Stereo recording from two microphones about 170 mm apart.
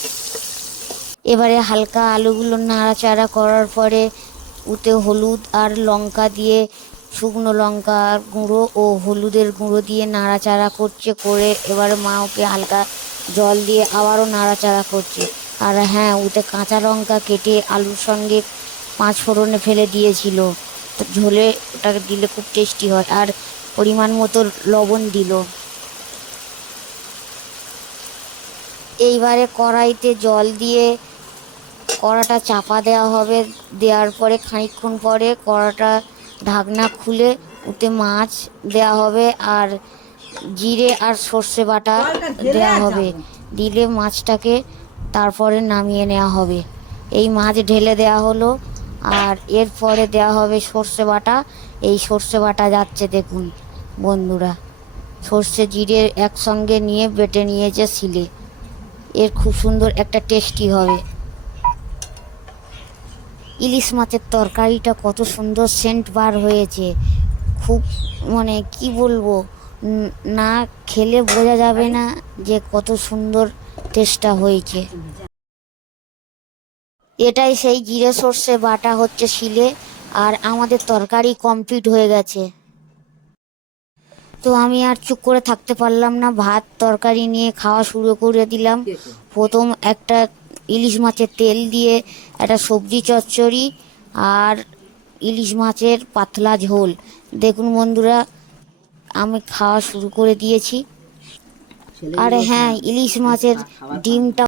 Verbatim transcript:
এবারে হালকা আলুগুলো নাড়াচাড়া করার পরে উতে হলুদ আর লঙ্কা দিয়ে, শুকনো লঙ্কার গুঁড়ো ও হলুদের গুঁড়ো দিয়ে নাড়াচাড়া করছে। করে এবারে মা ওকে হালকা জল দিয়ে আবারও নাড়াচাড়া করছে। আর হ্যাঁ, উতে কাঁচা লঙ্কা কেটে আলুর সঙ্গে পাঁচ ফোড়নে ফেলে দিয়েছিল, তো ঝোলে ওটাকে দিলে খুব টেস্টি হয়। আর পরিমাণ মতো লবণ দিল। এইবারে কড়াইতে জল দিয়ে কড়াটা চাপা দেওয়া হবে। দেওয়ার পরে খানিকক্ষণ পরে কড়াটা ঢাকনা খুলে উতে মাছ দেওয়া হবে আর জিরে আর সর্ষে বাটা দেওয়া হবে। দিলে মাছটাকে তারপরে নামিয়ে নেওয়া হবে। এই মাছ ঢেলে দেওয়া হলো আর এরপরে দেওয়া হবে সর্ষে বাটা। এই সর্ষে বাটা যাচ্ছে, দেখুন বন্ধুরা, সর্ষে জিরে একসঙ্গে নিয়ে বেটে নিয়েছে শিলে। এর খুব সুন্দর একটা টেস্টি হবে। ইলিশ মাছের তরকারিটা কত সুন্দর সেন্ট বার হয়েছে, খুব মানে কি বলবো, না খেলে বোঝা যাবে না যে কত সুন্দর টেস্টটা হয়েছে। এটাই সেই জিরে সর্ষে বাটা হচ্ছে শিলে। আর আমাদের তরকারি কমপ্লিট হয়ে গেছে। তো আমি আর চুপ করে থাকতে পারলাম না, ভাত তরকারি নিয়ে খাওয়া শুরু করে দিলাম। প্রথম একটা ইলিশ মাছের তেল দিয়ে একটা সবজি চচ্চড়ি আর ইলিশ মাছের পাতলা ঝোল। দেখুন বন্ধুরা, আমি খাওয়া শুরু করে দিয়েছি। আর হ্যাঁ, ইলিশ মাছের ডিমটা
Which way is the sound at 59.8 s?
60° right (ahead or behind).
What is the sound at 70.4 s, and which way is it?
A woman's voice, 60° right (ahead or behind).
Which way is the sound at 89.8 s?
65° right (ahead or behind).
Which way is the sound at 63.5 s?
60° right (ahead or behind).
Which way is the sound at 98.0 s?
60° right (ahead or behind).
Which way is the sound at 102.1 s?
60° right (ahead or behind).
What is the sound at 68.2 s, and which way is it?
A woman's voice, 55° right (ahead or behind).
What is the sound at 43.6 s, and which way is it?
Speech, 60° right (ahead or behind).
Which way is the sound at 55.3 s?
55° right (ahead or behind).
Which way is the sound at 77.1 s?
60° right (ahead or behind).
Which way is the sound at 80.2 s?
65° right (ahead or behind).